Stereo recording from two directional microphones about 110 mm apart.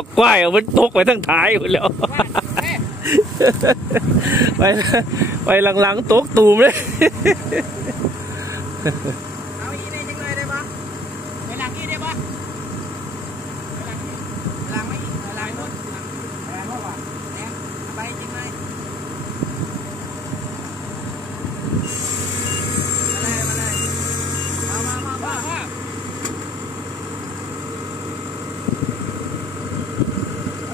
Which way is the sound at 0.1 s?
10° right (ahead or behind).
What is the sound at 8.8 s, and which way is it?
Speech, 30° right (ahead or behind).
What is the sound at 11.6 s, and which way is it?
Vehicle, 15° right (ahead or behind).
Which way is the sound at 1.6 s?
Centre (ahead or behind).